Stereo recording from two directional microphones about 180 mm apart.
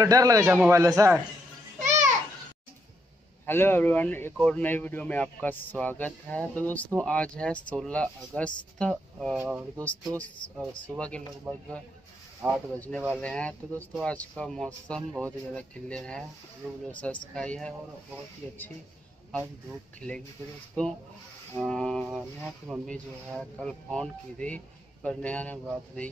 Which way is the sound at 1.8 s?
40° right (ahead or behind).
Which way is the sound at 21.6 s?
5° left (ahead or behind).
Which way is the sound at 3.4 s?
10° left (ahead or behind).